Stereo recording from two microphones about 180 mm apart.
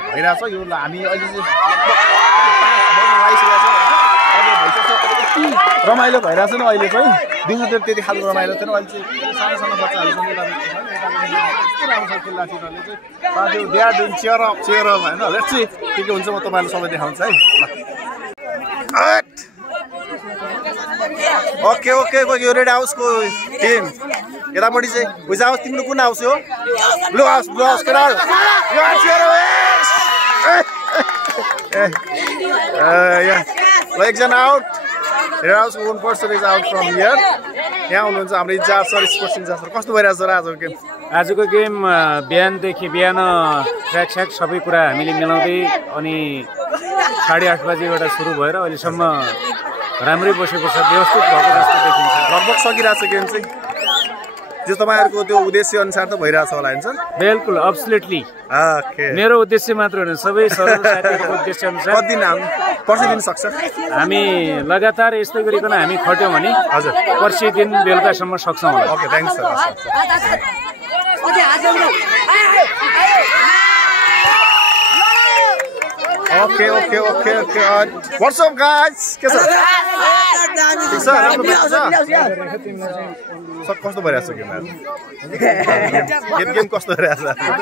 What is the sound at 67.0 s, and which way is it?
Speech, 5° left (ahead or behind).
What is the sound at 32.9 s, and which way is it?
A man's voice, 5° right (ahead or behind).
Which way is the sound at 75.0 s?
30° left (ahead or behind).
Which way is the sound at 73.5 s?
55° left (ahead or behind).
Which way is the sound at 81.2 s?
35° left (ahead or behind).